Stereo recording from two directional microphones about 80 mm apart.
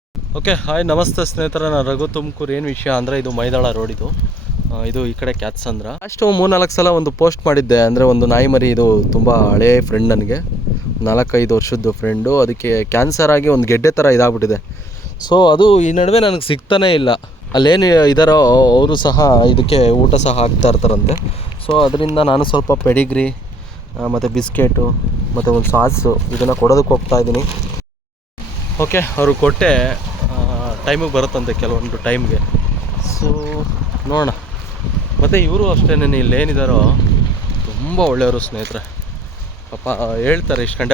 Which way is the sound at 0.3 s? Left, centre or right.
Centre.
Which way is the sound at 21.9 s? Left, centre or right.
Left.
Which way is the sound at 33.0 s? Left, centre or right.
Left.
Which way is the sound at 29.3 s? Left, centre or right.
Centre.